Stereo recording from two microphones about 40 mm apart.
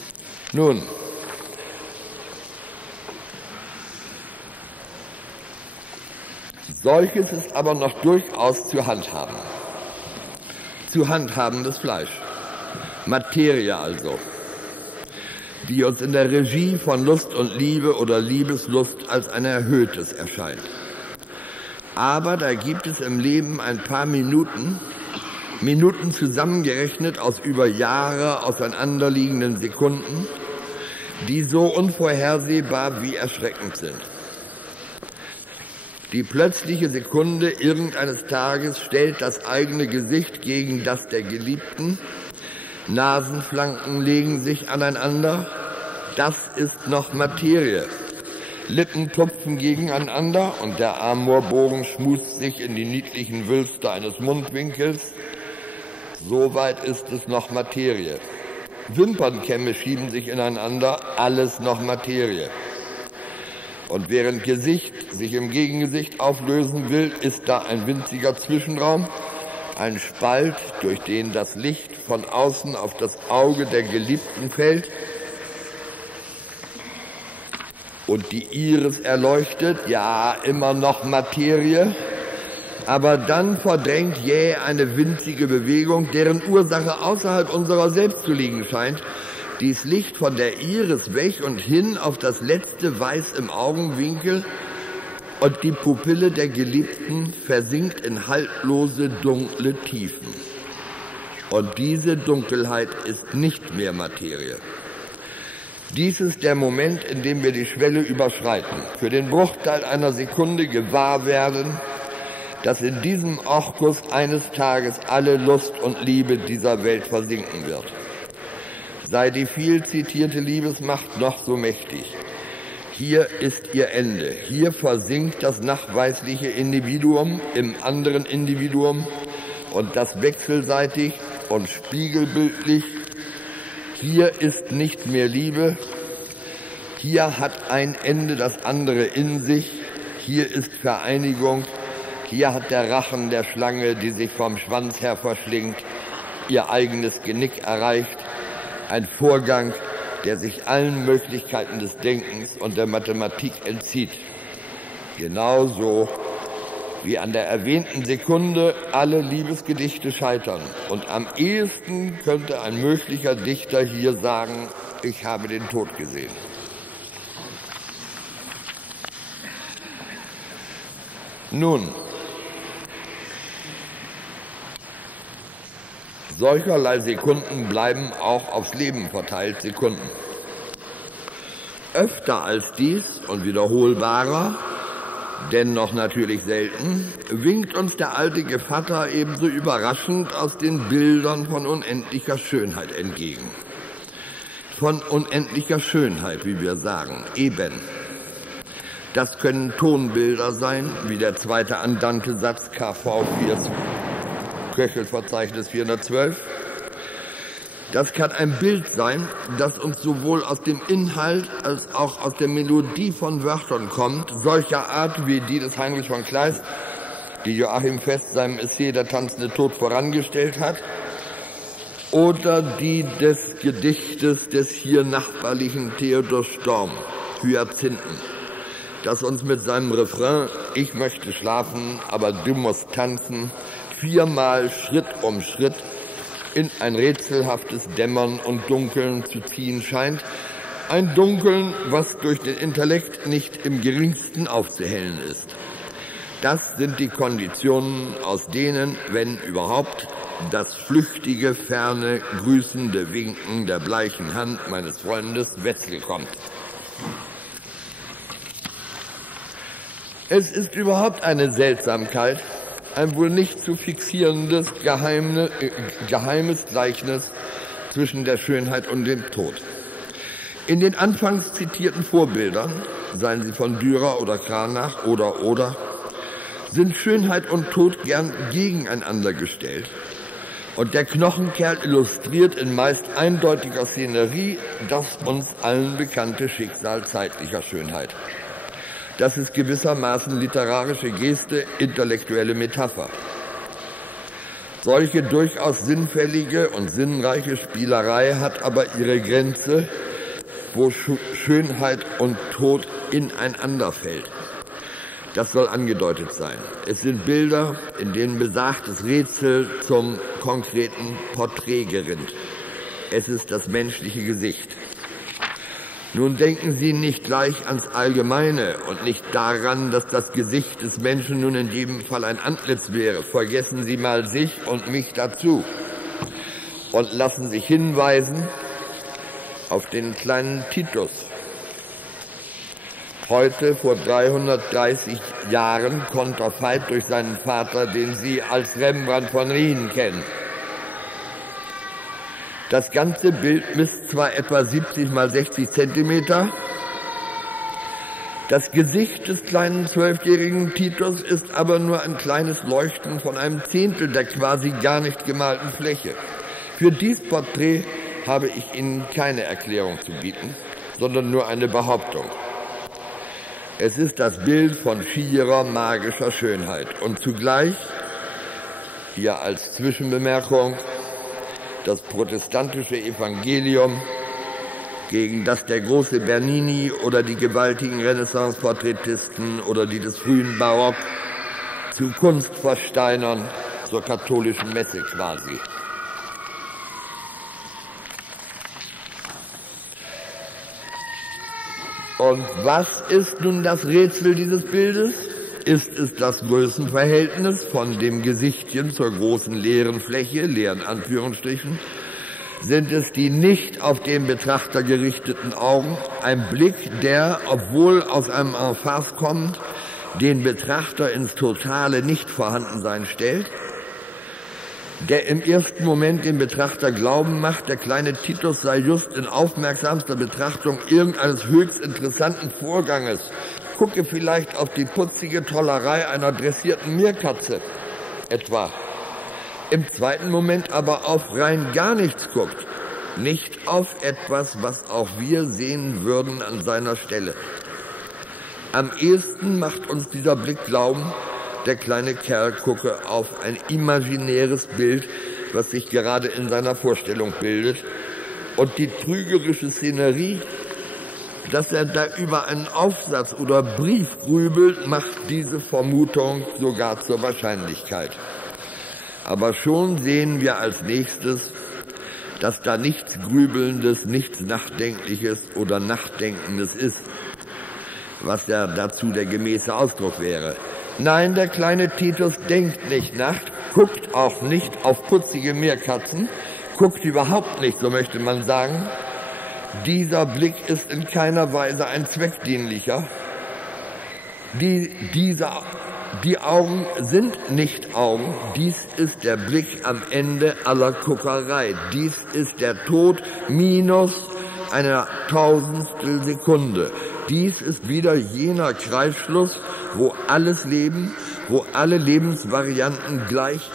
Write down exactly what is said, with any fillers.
Nun, solches ist aber noch durchaus zu handhaben. Zu handhabendes Fleisch. Materie also, die uns in der Regie von Lust und Liebe oder Liebeslust als ein erhöhtes erscheint. Aber da gibt es im Leben ein paar Minuten, Minuten zusammengerechnet aus über Jahre auseinanderliegenden Sekunden, die so unvorhersehbar wie erschreckend sind. Die plötzliche Sekunde irgendeines Tages stellt das eigene Gesicht gegen das der Geliebten, Nasenflanken legen sich aneinander, das ist noch Materie. Lippen tupfen gegeneinander und der Amorbogen schmust sich in die niedlichen Wülste eines Mundwinkels. Soweit ist es noch Materie. Wimpernkämme schieben sich ineinander, alles noch Materie. Und während Gesicht sich im Gegengesicht auflösen will, ist da ein winziger Zwischenraum, ein Spalt, durch den das Licht von außen auf das Auge der Geliebten fällt und die Iris erleuchtet, ja, immer noch Materie, aber dann verdrängt jäh eine winzige Bewegung, deren Ursache außerhalb unserer selbst zu liegen scheint, dies Licht von der Iris weg und hin auf das letzte Weiß im Augenwinkel, und die Pupille der Geliebten versinkt in haltlose, dunkle Tiefen. Und diese Dunkelheit ist nicht mehr Materie. Dies ist der Moment, in dem wir die Schwelle überschreiten, für den Bruchteil einer Sekunde gewahr werden, dass in diesem Orkus eines Tages alle Lust und Liebe dieser Welt versinken wird. Sei die viel zitierte Liebesmacht noch so mächtig. Hier ist ihr Ende. Hier versinkt das nachweisliche Individuum im anderen Individuum und das wechselseitig und spiegelbildlich. Hier ist nicht mehr Liebe. Hier hat ein Ende das andere in sich. Hier ist Vereinigung. Hier hat der Rachen der Schlange, die sich vom Schwanz her verschlingt, ihr eigenes Genick erreicht. Ein Vorgang, der sich allen Möglichkeiten des Denkens und der Mathematik entzieht. Genauso wie an der erwähnten Sekunde alle Liebesgedichte scheitern. Und am ehesten könnte ein möglicher Dichter hier sagen, ich habe den Tod gesehen. Nun, solcherlei Sekunden bleiben auch aufs Leben verteilt Sekunden. Öfter als dies und wiederholbarer, dennoch natürlich selten, winkt uns der alte Gevatter ebenso überraschend aus den Bildern von unendlicher Schönheit entgegen. Von unendlicher Schönheit, wie wir sagen, eben. Das können Tonbilder sein, wie der zweite Andante-Satz K V vier Köchelverzeichnis vierhundertzwölf. Das kann ein Bild sein, das uns sowohl aus dem Inhalt als auch aus der Melodie von Wörtern kommt, solcher Art wie die des Heinrich von Kleist, die Joachim Fest seinem Essay Der tanzende Tod vorangestellt hat, oder die des Gedichtes des hier nachbarlichen Theodor Storm, Hyazinthen, das uns mit seinem Refrain »Ich möchte schlafen, aber du musst tanzen« viermal Schritt um Schritt in ein rätselhaftes Dämmern und Dunkeln zu ziehen scheint. Ein Dunkeln, was durch den Intellekt nicht im geringsten aufzuhellen ist. Das sind die Konditionen, aus denen, wenn überhaupt, das flüchtige, ferne, grüßende Winken der bleichen Hand meines Freundes Wetzel kommt. Es ist überhaupt eine Seltsamkeit, ein wohl nicht zu fixierendes Geheimne, äh, geheimes Gleichnis zwischen der Schönheit und dem Tod. In den anfangs zitierten Vorbildern, seien sie von Dürer oder Cranach oder oder, sind Schönheit und Tod gern gegeneinander gestellt. Und der Knochenkerl illustriert in meist eindeutiger Szenerie das uns allen bekannte Schicksal zeitlicher Schönheit. Das ist gewissermaßen literarische Geste, intellektuelle Metapher. Solche durchaus sinnfällige und sinnreiche Spielerei hat aber ihre Grenze, wo Schönheit und Tod ineinander fällt. Das soll angedeutet sein. Es sind Bilder, in denen besagtes Rätsel zum konkreten Porträt gerinnt. Es ist das menschliche Gesicht. Nun denken Sie nicht gleich ans Allgemeine und nicht daran, dass das Gesicht des Menschen nun in jedem Fall ein Antlitz wäre. Vergessen Sie mal sich und mich dazu und lassen sich hinweisen auf den kleinen Titus. Heute, vor dreihundertdreißig Jahren, konterfeit durch seinen Vater, den Sie als Rembrandt von Rijn kennen. Das ganze Bild misst zwar etwa siebzig mal sechzig Zentimeter. Das Gesicht des kleinen zwölfjährigen Titus ist aber nur ein kleines Leuchten von einem Zehntel der quasi gar nicht gemalten Fläche. Für dies Porträt habe ich Ihnen keine Erklärung zu bieten, sondern nur eine Behauptung. Es ist das Bild von schierer, magischer Schönheit und zugleich, hier als Zwischenbemerkung, das protestantische Evangelium, gegen das der große Bernini oder die gewaltigen Renaissance-Porträtisten oder die des frühen Barock zu Kunstversteinern zur katholischen Messe quasi. Und was ist nun das Rätsel dieses Bildes? Ist es das Größenverhältnis von dem Gesichtchen zur großen leeren Fläche, leeren Anführungsstrichen? Sind es die nicht auf den Betrachter gerichteten Augen? Ein Blick, der, obwohl aus einem Emphase kommt, den Betrachter ins totale Nichtvorhandensein stellt? Der im ersten Moment den Betrachter glauben macht, der kleine Titus sei just in aufmerksamster Betrachtung irgendeines höchst interessanten Vorganges, gucke vielleicht auf die putzige Tollerei einer dressierten Meerkatze etwa. Im zweiten Moment aber auf rein gar nichts guckt, nicht auf etwas, was auch wir sehen würden an seiner Stelle. Am ehesten macht uns dieser Blick glauben, der kleine Kerl gucke auf ein imaginäres Bild, was sich gerade in seiner Vorstellung bildet, und die trügerische Szenerie, dass er da über einen Aufsatz oder Brief grübelt, macht diese Vermutung sogar zur Wahrscheinlichkeit. Aber schon sehen wir als nächstes, dass da nichts Grübelndes, nichts Nachdenkliches oder Nachdenkendes ist, was ja dazu der gemäße Ausdruck wäre. Nein, der kleine Titus denkt nicht nach, guckt auch nicht auf putzige Meerkatzen, guckt überhaupt nicht, so möchte man sagen. Dieser Blick ist in keiner Weise ein zweckdienlicher. Die, diese, die Augen sind nicht Augen, dies ist der Blick am Ende aller Guckerei. Dies ist der Tod minus einer Tausendstel Sekunde. Dies ist wieder jener Kreisschluss, wo alles Leben, wo alle Lebensvarianten gleich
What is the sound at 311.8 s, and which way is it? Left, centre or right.
A man's voice, right.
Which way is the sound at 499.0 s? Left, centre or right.
Right.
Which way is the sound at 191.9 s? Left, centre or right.
Right.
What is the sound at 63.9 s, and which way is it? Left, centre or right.
A man's voice, right.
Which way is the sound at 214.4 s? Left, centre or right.
Right.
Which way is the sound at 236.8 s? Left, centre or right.
Right.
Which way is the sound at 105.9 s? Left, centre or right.
Right.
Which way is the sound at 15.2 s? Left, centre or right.
Right.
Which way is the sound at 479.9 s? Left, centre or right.
Right.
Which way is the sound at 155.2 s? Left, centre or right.
Right.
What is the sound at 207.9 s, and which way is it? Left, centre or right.
A man's voice, right.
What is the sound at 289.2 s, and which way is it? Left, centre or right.
Speech, right.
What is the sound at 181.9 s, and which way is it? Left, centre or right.
Speech, right.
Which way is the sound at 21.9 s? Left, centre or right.
Right.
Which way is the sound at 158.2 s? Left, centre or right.
Right.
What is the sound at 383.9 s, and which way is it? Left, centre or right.
Speech, right.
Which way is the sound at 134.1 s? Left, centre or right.
Right.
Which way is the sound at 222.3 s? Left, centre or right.
Right.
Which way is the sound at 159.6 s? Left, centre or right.
Right.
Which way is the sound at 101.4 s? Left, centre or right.
Right.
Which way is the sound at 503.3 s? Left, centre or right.
Right.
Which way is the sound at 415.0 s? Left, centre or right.
Right.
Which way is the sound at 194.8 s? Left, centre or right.
Right.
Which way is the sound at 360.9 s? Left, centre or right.
Right.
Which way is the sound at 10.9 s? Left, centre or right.
Right.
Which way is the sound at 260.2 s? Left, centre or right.
Right.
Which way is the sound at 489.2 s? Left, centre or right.
Right.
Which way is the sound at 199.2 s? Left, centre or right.
Right.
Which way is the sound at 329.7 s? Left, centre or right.
Right.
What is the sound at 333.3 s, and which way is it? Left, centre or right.
A man's voice, right.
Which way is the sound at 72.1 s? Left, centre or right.
Right.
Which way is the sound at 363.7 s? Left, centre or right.
Right.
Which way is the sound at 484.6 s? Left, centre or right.
Right.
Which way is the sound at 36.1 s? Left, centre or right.
Right.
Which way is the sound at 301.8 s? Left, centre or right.
Right.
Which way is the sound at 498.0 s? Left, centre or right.
Right.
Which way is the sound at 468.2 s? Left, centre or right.
Right.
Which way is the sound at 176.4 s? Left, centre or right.
Right.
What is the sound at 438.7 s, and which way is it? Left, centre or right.
A man's voice, right.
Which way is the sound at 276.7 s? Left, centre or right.
Right.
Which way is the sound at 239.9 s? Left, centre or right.
Right.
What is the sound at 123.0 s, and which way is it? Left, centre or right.
A man's voice, right.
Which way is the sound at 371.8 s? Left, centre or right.
Right.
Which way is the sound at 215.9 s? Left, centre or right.
Right.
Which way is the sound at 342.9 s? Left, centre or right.
Right.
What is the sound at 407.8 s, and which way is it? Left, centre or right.
A man's voice, right.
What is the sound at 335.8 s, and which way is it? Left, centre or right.
A man's voice, right.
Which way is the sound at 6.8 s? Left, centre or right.
Right.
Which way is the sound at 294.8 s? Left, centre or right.
Right.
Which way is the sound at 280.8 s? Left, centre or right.
Right.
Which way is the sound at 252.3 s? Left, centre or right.
Right.